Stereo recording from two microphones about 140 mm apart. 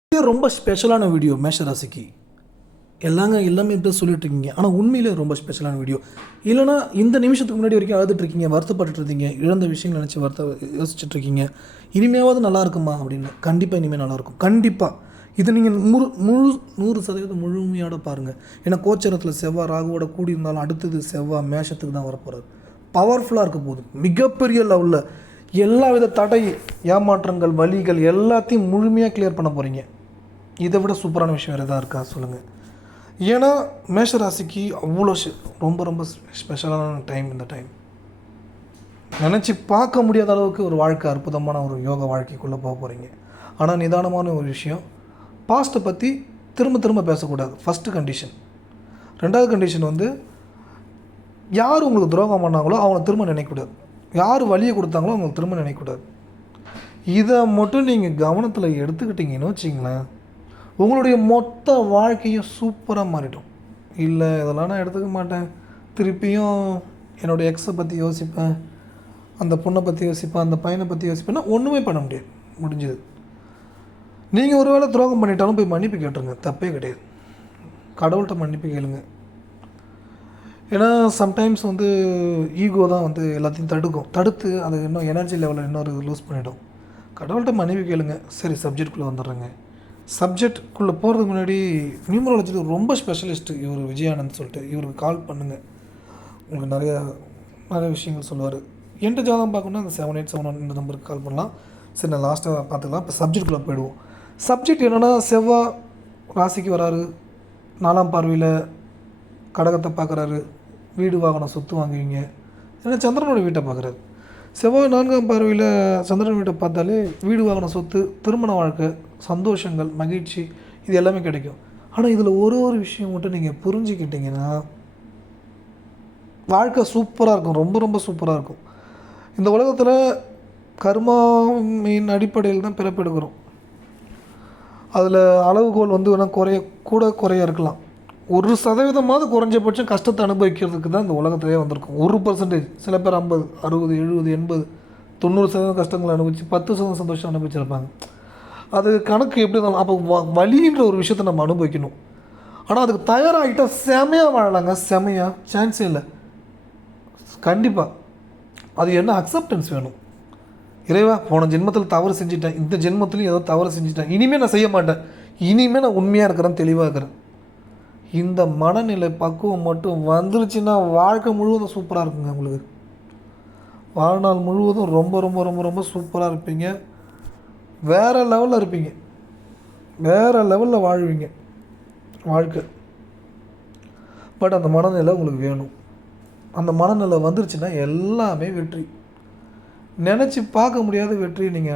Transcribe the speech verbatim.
இது ரொம்ப ஸ்பெஷலான வீடியோ மேஷராசிக்கு. எல்லாங்க எல்லாமே இப்படி சொல்லிட்டு இருக்கீங்க, ஆனால் உண்மையிலே ரொம்ப ஸ்பெஷலான வீடியோ. இல்லைனா இந்த நிமிஷத்துக்கு முன்னாடி வரைக்கும் அழுதுட்ருக்கீங்க, வருத்தப்பட்டு இருந்தீங்க, இழந்த விஷயம் நினச்சி வருத்த யோசிச்சுட்ருக்கீங்க. இனிமேவாவது நல்லா இருக்குமா அப்படின்னு. கண்டிப்பாக இனிமேல் நல்லாயிருக்கும். கண்டிப்பாக இது நீங்கள் முழு முழு நூறு சதவீதம் முழுமையோட பாருங்கள். ஏன்னா கோச்சரத்தில் செவ்வாய் ராகுவோட கூடி இருந்தாலும் அடுத்தது செவ்வாய் மேஷத்துக்கு தான் வரப்போகிறது. பவர்ஃபுல்லாக இருக்க போகுது. மிகப்பெரிய லெவலில் எல்லா வித தடை, ஏமாற்றங்கள், வலிகள் எல்லாத்தையும் முழுமையாக கிளியர் பண்ண போகிறீங்க. இதை விட சூப்பரான விஷயம் வேறு எதாவது இருக்கா சொல்லுங்கள். ஏன்னா மேஷராசிக்கு அவ்வளோ ரொம்ப ரொம்ப ஸ்பெஷலான டைம் இந்த டைம். நினச்சி பார்க்க முடியாத அளவுக்கு ஒரு வாழ்க்கை, அற்புதமான ஒரு யோக வாழ்க்கைக்குள்ளே போக போகிறீங்க. ஆனால் நிதானமான ஒரு விஷயம், பாஸ்ட்டை பற்றி திரும்ப திரும்ப பேசக்கூடாது. First condition. ரெண்டாவது கண்டிஷன் வந்து யார் உங்களுக்கு துரோகம் பண்ணாங்களோ அவங்கள திரும்ப நினைக்கக்கூடாது. யார் வழியை கொடுத்தாங்களோ அவங்களுக்கு திரும்ப நினைக்கக்கூடாது. இதை மட்டும் நீங்கள் கவனத்தில் எடுத்துக்கிட்டிங்கன்னு வச்சிங்களேன், உங்களுடைய மொத்த வாழ்க்கையும் சூப்பராக மாறிடும். இல்லை இதெல்லாம் நான் எடுத்துக்க மாட்டேன், திருப்பியும் என்னுடைய எக்ஸை பற்றி யோசிப்பேன், அந்த பொண்ணை பற்றி யோசிப்பேன், அந்த பையனை பற்றி யோசிப்பேன்னா ஒன்றுமே பண்ண முடியாது. முடிஞ்சது. நீங்கள் ஒரு வேளை துரோகம் பண்ணிட்டாலும் போய் மன்னிப்பு கேட்டுருங்க, தப்பே கிடையாது. கடவுள்கிட்ட மன்னிப்பு கேளுங்க. ஏன்னா சம்டைம்ஸ் வந்து ஈகோ தான் வந்து எல்லாத்தையும் தடுக்கும். தடுத்து அது இன்னும் எனர்ஜி லெவலில் இன்னொரு லூஸ் பண்ணிவிடும். கடவுள்கிட்ட மன்னிப்பு கேளுங்க. சரி, சப்ஜெக்டுக்குள்ளே வந்துடுறேங்க. சப்ஜெக்டுக்குள்ளே போகிறதுக்கு முன்னாடி நியூமராலஜி ரொம்ப ஸ்பெஷலிஸ்ட்டு இவர் விஜயானந்த் சொல்லிட்டு, இவருக்கு கால் பண்ணுங்கள். உங்களுக்கு நிறையா நிறைய விஷயங்கள் சொல்லுவார். என்கிட்ட ஜாதகம் பார்க்கணுன்னா அந்த செவன் எயிட் செவன் ஒன் இந்த நம்பருக்கு கால் பண்ணலாம். சரி, நான் லாஸ்ட்டாக பார்த்துக்கலாம். இப்போ சப்ஜெக்டுக்குள்ளே போயிடுவோம். சப்ஜெக்ட் என்னென்னா, செவ்வாய் ராசிக்கு வராரு, நாலாம் பார்வையில் கடகத்தை பார்க்குறாரு, வீடு வாகனம் சொத்து வாங்குவீங்க. ஏன்னா சந்திரனோட வீட்டை பார்க்குறாரு. செவ்வாய் நான்காம் பார்வையில் சந்திரன் வீட்டை பார்த்தாலே வீடு வாகனம் சொத்து, திருமண வாழ்க்கை, சந்தோஷங்கள், மகிழ்ச்சி, இது எல்லாமே கிடைக்கும். ஆனால் இதில் ஒரு ஒரு விஷயம் மட்டும் நீங்கள் புரிஞ்சுக்கிட்டிங்கன்னா வாழ்க்கை சூப்பராக இருக்கும். ரொம்ப ரொம்ப சூப்பராக இருக்கும். இந்த உலகத்தில் கர்மாவின் அடிப்படையில் தான் பிறப்பெடுக்கிறோம். அதில் அளவுகோல் வந்து வேணால் குறைய கூட குறைய இருக்கலாம். ஒரு சதவீதமாவது குறைஞ்சபட்சம் கஷ்டத்தை அனுபவிக்கிறதுக்கு தான் இந்த உலகத்திலே வந்திருக்கும். ஒரு பர்சன்டேஜ், சில பேர் ஐம்பது அறுபது எழுபது எண்பது தொண்ணூறு சதவீதம் கஷ்டங்களை அனுபவிச்சு பத்து சதவீதம் சந்தோஷம் அனுபவிச்சிருப்பாங்க. அது கணக்கு எப்படி இருந்தாலும் அப்போ வ வலின்ற ஒரு விஷயத்தை நம்ம அனுபவிக்கணும். ஆனால் அதுக்கு தயாராகிட்டால் செமையாக வாழலாங்க. செமையாக சான்ஸே இல்லை. கண்டிப்பாக அது என்ன அக்செப்டன்ஸ் வேணும். இறைவா, போன ஜென்மத்தில் தவறு செஞ்சுட்டேன், இந்த ஜென்மத்துலையும் ஏதோ தவறு செஞ்சுட்டேன், இனிமேல் நான் செய்ய மாட்டேன், இனிமேல் நான் உண்மையாக இருக்கிறேன், தெளிவாக இருக்கிறேன். இந்த மனநிலை பக்குவம் மட்டும் வந்துருச்சுன்னா வாழ்க்கை முழுவதும் சூப்பராக இருக்குங்க. உங்களுக்கு வாழ்நாள் முழுவதும் ரொம்ப ரொம்ப ரொம்ப ரொம்ப சூப்பராக இருப்பீங்க. வேறு லெவலில் இருப்பீங்க. வேறு லெவலில் வாழ்வீங்க வாழ்க்கை. பட் அந்த மனநிலை உங்களுக்கு வேணும். அந்த மனநிலை வந்துருச்சுன்னா எல்லாமே வெற்றி. நினச்சி பார்க்க முடியாத வெற்றி நீங்கள்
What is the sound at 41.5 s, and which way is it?
A man's voice, 20° right (ahead or behind).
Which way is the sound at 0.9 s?
20° right (ahead or behind).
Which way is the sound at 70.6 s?
25° right (ahead or behind).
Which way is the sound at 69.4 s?
35° left (ahead or behind).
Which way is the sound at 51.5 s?
5° left (ahead or behind).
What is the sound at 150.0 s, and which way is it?
A man's voice, 5° right (ahead or behind).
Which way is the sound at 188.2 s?
Centre (ahead or behind).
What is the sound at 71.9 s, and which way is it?
Speech, 15° left (ahead or behind).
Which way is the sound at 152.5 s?
Centre (ahead or behind).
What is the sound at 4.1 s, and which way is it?
Speech, 30° right (ahead or behind).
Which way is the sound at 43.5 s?
5° right (ahead or behind).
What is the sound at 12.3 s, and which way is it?
A man's voice, 35° right (ahead or behind).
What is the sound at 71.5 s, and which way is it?
Speech, 10° left (ahead or behind).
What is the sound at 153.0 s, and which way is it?
A woman's voice, 10° right (ahead or behind).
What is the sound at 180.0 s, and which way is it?
A man's voice, 20° right (ahead or behind).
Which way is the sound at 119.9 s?
5° left (ahead or behind).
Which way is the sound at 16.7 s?
25° right (ahead or behind).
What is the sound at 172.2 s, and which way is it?
Speech, 20° left (ahead or behind).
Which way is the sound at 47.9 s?
5° right (ahead or behind).